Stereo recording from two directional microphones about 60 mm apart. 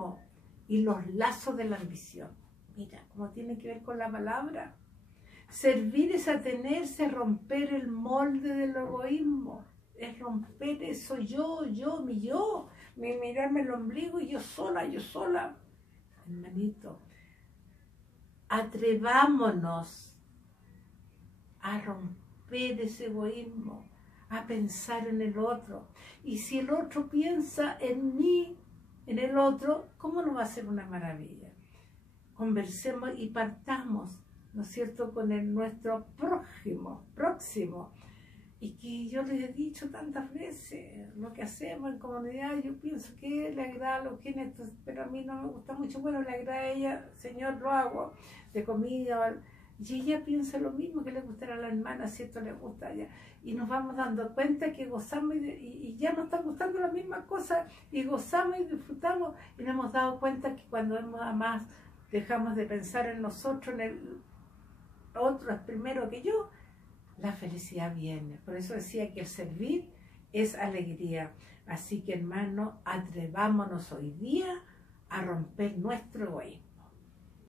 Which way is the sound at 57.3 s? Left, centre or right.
Centre.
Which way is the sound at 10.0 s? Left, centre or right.
Centre.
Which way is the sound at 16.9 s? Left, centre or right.
Centre.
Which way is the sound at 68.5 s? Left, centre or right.
Centre.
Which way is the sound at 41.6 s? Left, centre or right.
Centre.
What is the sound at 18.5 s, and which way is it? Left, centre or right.
A woman's voice, centre.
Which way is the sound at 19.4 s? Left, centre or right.
Centre.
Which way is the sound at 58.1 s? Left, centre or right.
Centre.